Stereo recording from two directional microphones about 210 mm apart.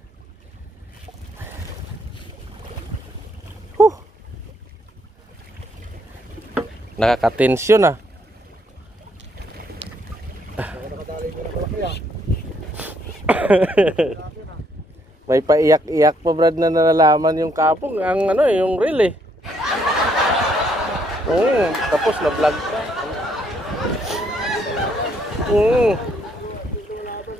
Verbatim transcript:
Huh. Nakakatensyon ah. May paiyak-iyak pa Brad na nalalaman yung kapong ang ano yung reel eh. Mm, tapos na vlog pa. Mm.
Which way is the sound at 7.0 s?
Centre (ahead or behind).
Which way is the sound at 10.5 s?
5° right (ahead or behind).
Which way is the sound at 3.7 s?
15° right (ahead or behind).